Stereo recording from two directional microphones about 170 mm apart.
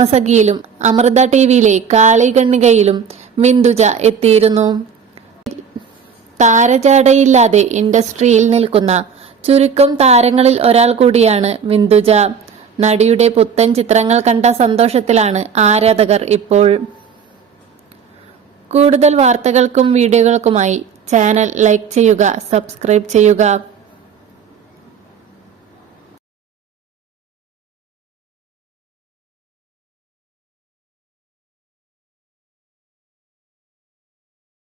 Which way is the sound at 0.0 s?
40° right (ahead or behind).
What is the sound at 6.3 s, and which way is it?
A woman's voice, 45° right (ahead or behind).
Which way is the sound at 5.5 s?
Centre (ahead or behind).